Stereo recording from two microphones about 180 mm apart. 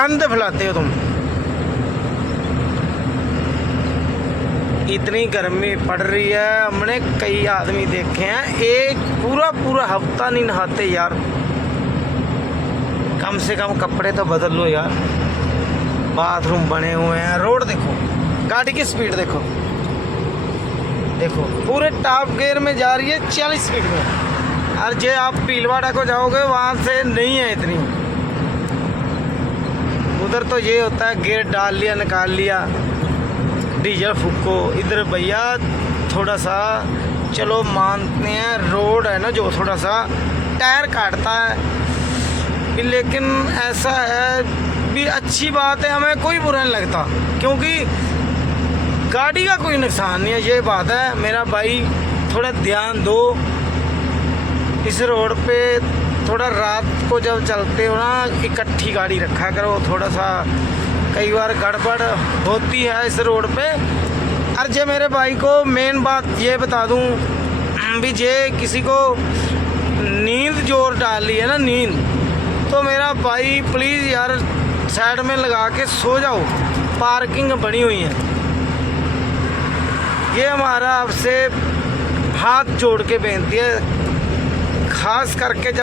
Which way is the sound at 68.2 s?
Centre (ahead or behind).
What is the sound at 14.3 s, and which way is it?
Speech, 35° right (ahead or behind).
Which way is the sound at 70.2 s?
5° right (ahead or behind).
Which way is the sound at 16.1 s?
20° right (ahead or behind).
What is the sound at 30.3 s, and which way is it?
Speech, 10° right (ahead or behind).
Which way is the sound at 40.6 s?
10° right (ahead or behind).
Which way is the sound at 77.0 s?
5° right (ahead or behind).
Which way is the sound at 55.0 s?
5° right (ahead or behind).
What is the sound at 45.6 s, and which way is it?
Speech, 5° right (ahead or behind).